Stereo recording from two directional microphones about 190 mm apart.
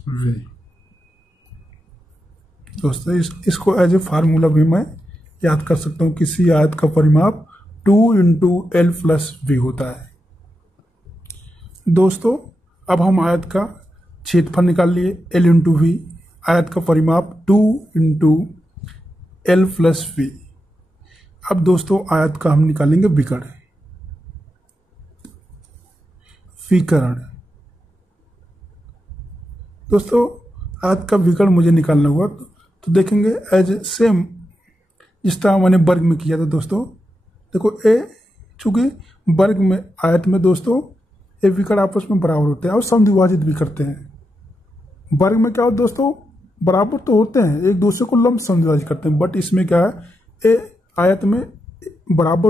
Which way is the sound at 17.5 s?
Centre (ahead or behind).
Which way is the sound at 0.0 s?
25° left (ahead or behind).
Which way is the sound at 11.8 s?
10° right (ahead or behind).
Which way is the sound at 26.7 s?
5° right (ahead or behind).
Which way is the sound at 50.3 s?
15° left (ahead or behind).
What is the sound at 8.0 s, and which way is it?
Speech, 15° left (ahead or behind).